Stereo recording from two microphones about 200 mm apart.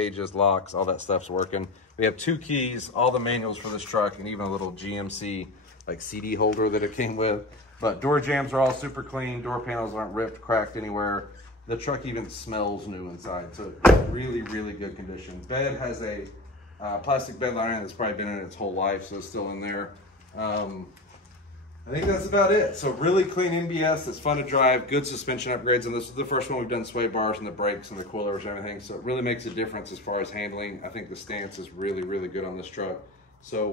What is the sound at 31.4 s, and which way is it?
Speech, 30° left (ahead or behind).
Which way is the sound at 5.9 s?
45° left (ahead or behind).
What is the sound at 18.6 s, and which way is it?
Speech, 45° left (ahead or behind).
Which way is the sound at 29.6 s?
55° left (ahead or behind).